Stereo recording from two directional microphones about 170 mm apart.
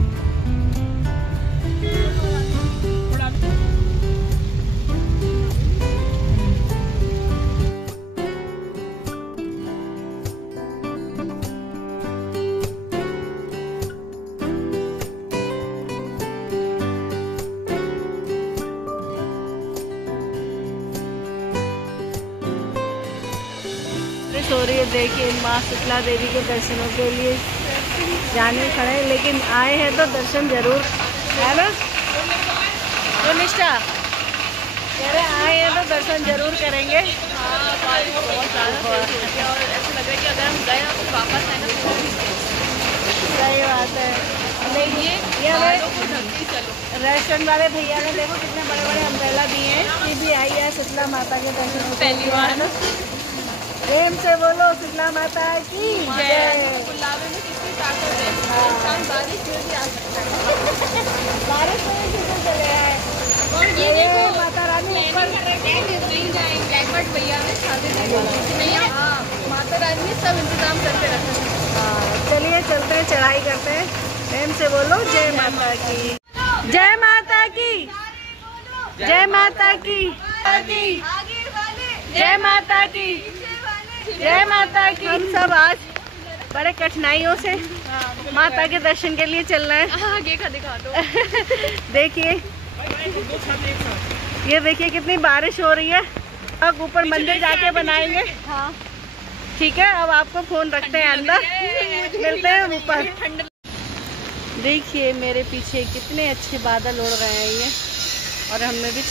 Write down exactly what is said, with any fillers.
सूर्य देखिए माँ शीतला देवी के दर्शनों के लिए जाने खड़े, लेकिन आए हैं तो दर्शन जरूर है ना तो निष्ठा कह रहे आए हैं तो दर्शन जरूर करेंगे। हाँ बारिश बहुत ज़्यादा है और ऐसा लग रहा है कि अगर हम गए तो वापस आए ना तो सही बात है। नहीं ये ये हमें रेस्टोरेंट वाले भैया ने देखो कितने बड़े बड़े अम्ब्रेला दिए हैं कि भी आई है शीतला माता के दर्शन पहली बार ना। प्रेम से बोलो शीतला माता की जय। बुलावे में कितनी ताकत है। हाँ। बारिश में भी आ सकता है। बारिश में भी चले आए और ये देखो माता रानी ऊपर नहीं जाएंगे बट भैया ने खाते नहीं। हाँ माता रानी ने सब इंतजाम करके रखा है। हाँ चलिए चलते हैं चढ़ाई करते हैं। प्रेम से बोलो जय माता की जय माता की जय माता की जय माता की जय माता की। हम सब आज बड़े कठिनाइयों से माता के दर्शन के लिए चल रहे हैं। आगे का दिखा दो। देखिए ये देखिए कितनी बारिश हो रही है। अब ऊपर मंदिर जाके बनाएंगे। हाँ ठीक है अब आपको फोन रखते हैं अंदर, मिलते हैं ऊपर। देखिए मेरे पीछे कितने अच्छे बादल उड़ रहे हैं ये और हमने भी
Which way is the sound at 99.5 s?
10° right (ahead or behind).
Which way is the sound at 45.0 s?
5° right (ahead or behind).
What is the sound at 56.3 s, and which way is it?
Speech, 25° left (ahead or behind).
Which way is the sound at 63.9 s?
20° left (ahead or behind).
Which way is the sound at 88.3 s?
5° right (ahead or behind).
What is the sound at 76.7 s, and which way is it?
Speech, 20° left (ahead or behind).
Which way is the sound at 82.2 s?
10° left (ahead or behind).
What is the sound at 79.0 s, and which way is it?
Speech, 25° left (ahead or behind).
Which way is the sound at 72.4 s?
15° left (ahead or behind).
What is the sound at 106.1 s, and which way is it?
Speech, 35° right (ahead or behind).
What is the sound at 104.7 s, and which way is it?
Speech, 20° right (ahead or behind).